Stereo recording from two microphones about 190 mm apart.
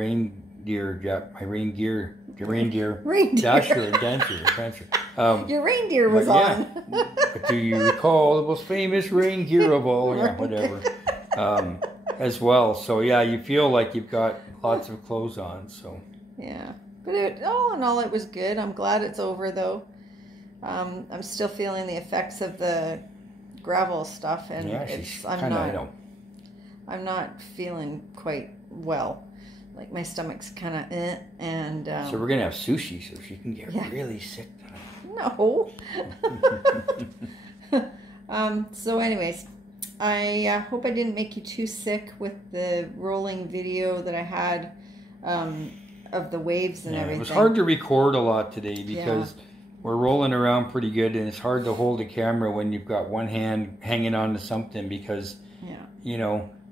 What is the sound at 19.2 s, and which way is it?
Speech, 20° right (ahead or behind).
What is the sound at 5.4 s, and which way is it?
Speech, 15° right (ahead or behind).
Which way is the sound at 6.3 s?
Centre (ahead or behind).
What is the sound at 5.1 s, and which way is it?
Speech, centre (ahead or behind).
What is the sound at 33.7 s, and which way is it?
Speech, 15° right (ahead or behind).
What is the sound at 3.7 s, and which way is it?
Speech, 20° right (ahead or behind).